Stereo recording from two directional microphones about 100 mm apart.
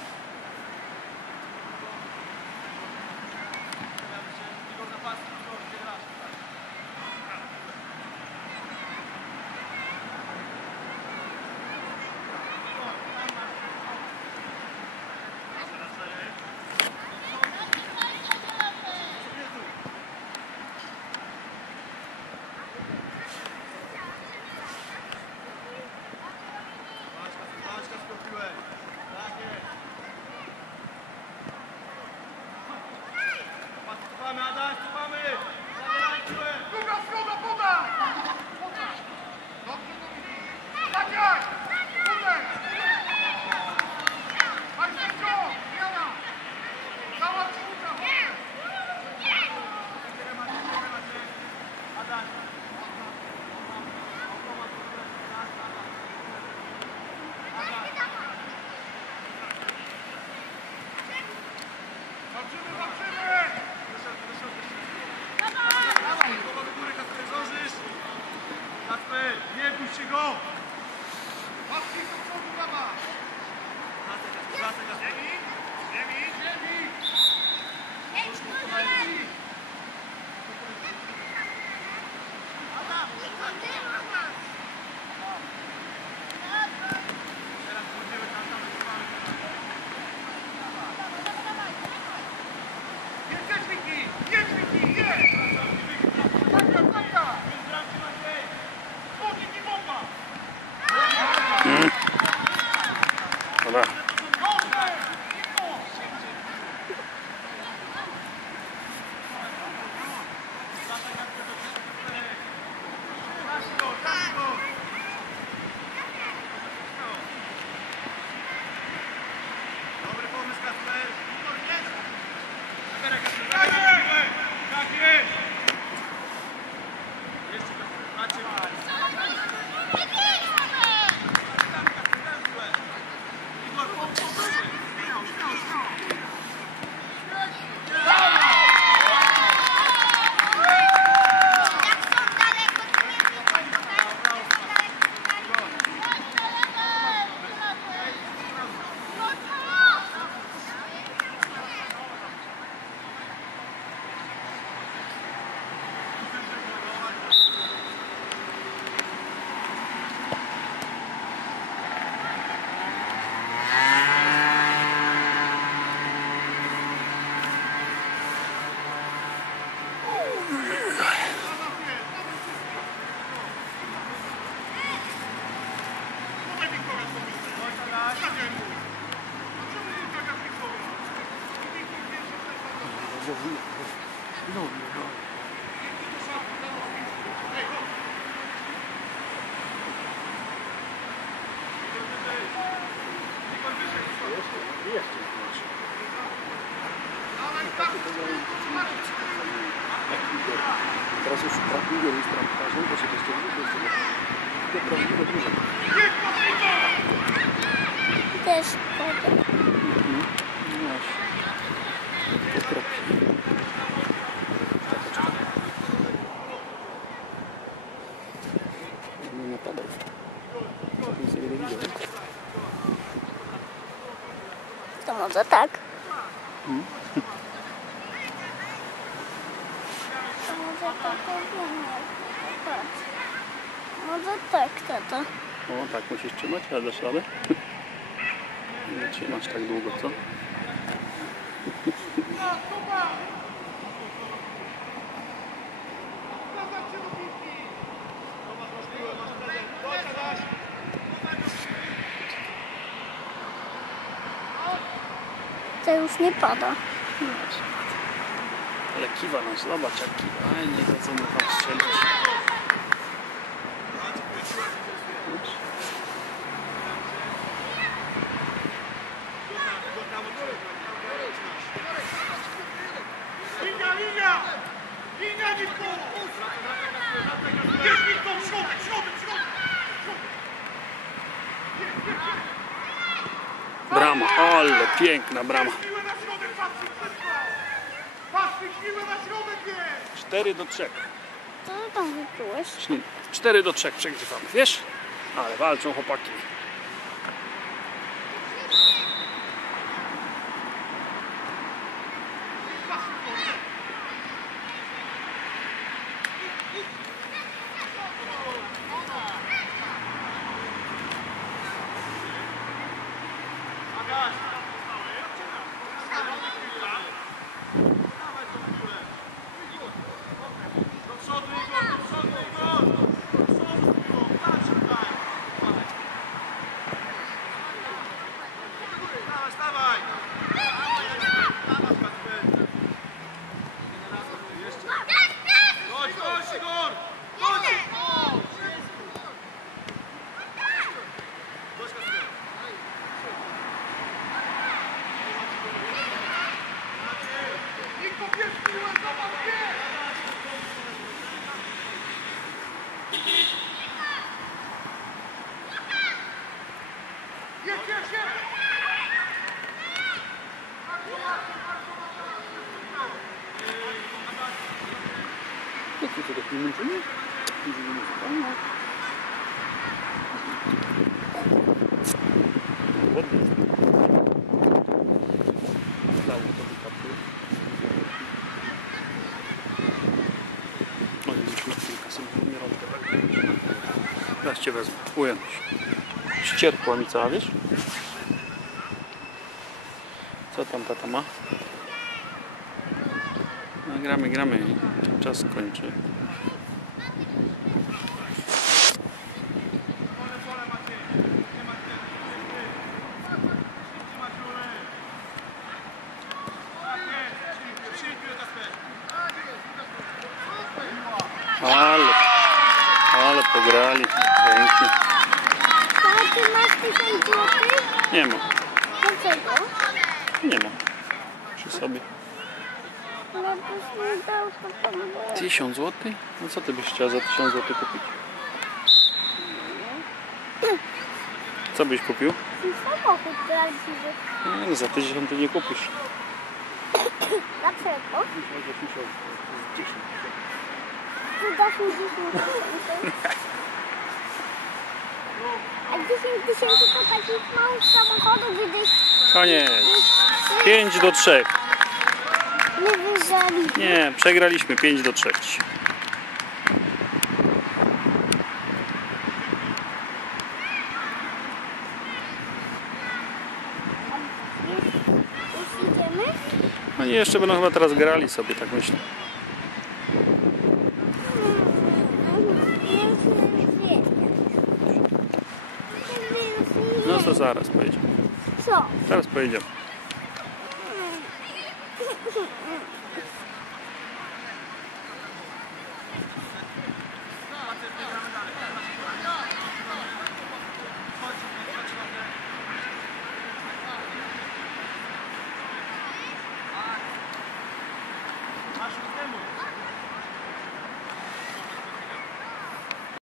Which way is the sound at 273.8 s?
15° right (ahead or behind).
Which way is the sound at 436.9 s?
20° right (ahead or behind).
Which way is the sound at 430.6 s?
20° right (ahead or behind).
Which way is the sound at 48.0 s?
15° right (ahead or behind).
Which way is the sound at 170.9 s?
5° right (ahead or behind).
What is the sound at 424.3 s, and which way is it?
Speech, 30° right (ahead or behind).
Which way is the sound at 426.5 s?
15° right (ahead or behind).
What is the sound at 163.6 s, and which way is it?
Vehicle, 20° left (ahead or behind).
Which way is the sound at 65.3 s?
15° right (ahead or behind).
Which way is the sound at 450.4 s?
15° right (ahead or behind).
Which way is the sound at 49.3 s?
10° right (ahead or behind).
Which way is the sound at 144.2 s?
15° right (ahead or behind).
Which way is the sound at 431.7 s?
Centre (ahead or behind).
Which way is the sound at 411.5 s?
20° right (ahead or behind).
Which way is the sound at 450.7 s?
Centre (ahead or behind).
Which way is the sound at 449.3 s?
Centre (ahead or behind).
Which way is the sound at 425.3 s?
Centre (ahead or behind).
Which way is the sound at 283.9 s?
10° right (ahead or behind).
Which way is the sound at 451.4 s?
15° right (ahead or behind).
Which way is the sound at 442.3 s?
20° right (ahead or behind).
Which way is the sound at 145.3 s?
15° right (ahead or behind).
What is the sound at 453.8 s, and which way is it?
Speech, centre (ahead or behind).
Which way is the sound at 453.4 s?
15° right (ahead or behind).